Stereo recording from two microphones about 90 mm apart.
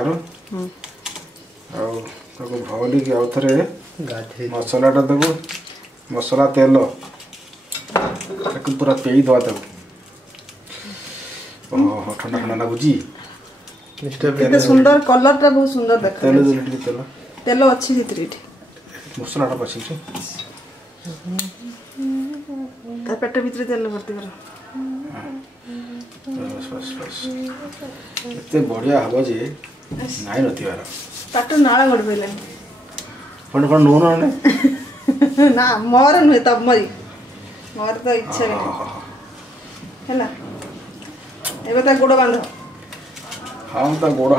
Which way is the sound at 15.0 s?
45° left (ahead or behind).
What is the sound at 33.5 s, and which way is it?
Speech, 20° right (ahead or behind).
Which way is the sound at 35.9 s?
45° left (ahead or behind).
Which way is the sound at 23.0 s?
20° left (ahead or behind).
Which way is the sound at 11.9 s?
10° right (ahead or behind).